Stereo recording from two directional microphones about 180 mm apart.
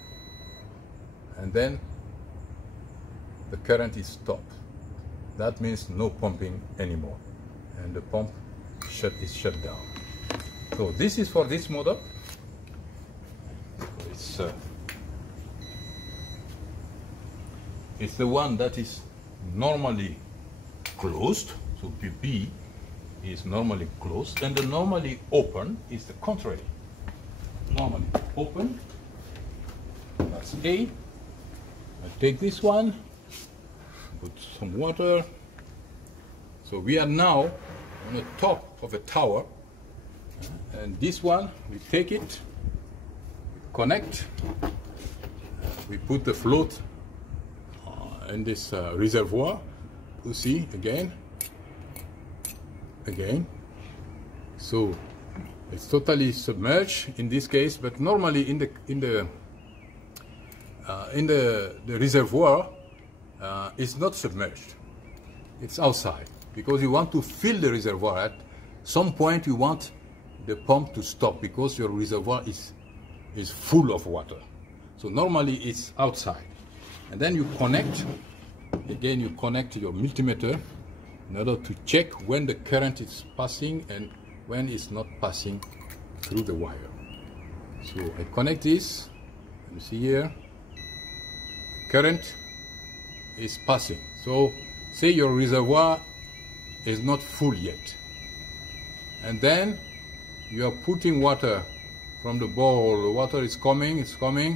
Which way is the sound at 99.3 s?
25° right (ahead or behind).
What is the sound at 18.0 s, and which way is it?
A man's voice, 10° right (ahead or behind).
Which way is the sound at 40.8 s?
35° right (ahead or behind).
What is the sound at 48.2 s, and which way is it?
Speech, 30° right (ahead or behind).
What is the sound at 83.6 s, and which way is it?
Speech, 25° right (ahead or behind).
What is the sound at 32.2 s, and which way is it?
Speech, 35° right (ahead or behind).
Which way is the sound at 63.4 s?
15° right (ahead or behind).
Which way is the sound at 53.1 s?
25° right (ahead or behind).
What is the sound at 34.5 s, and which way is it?
Speech, 40° right (ahead or behind).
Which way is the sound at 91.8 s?
15° right (ahead or behind).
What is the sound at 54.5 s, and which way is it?
Speech, 25° right (ahead or behind).